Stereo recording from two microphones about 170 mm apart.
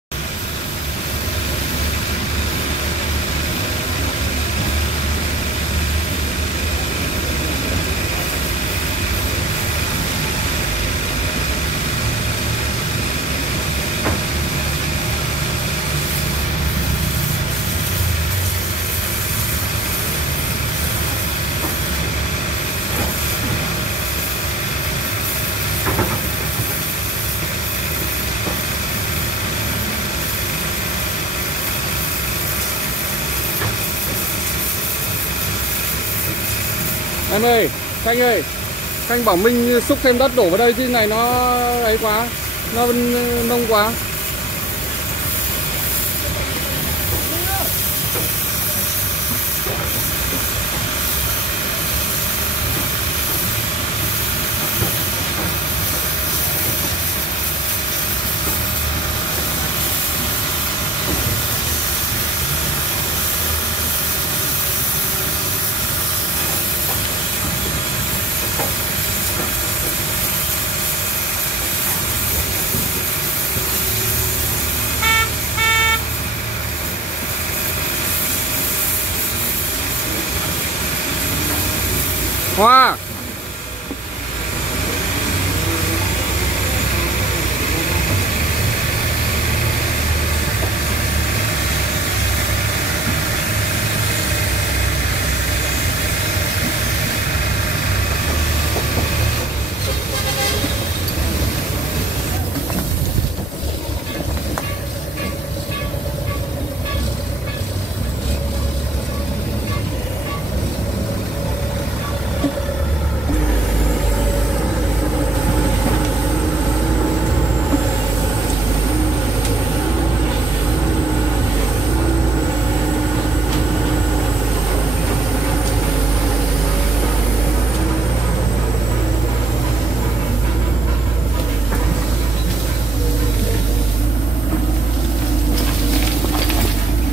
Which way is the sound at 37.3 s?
30° left (ahead or behind).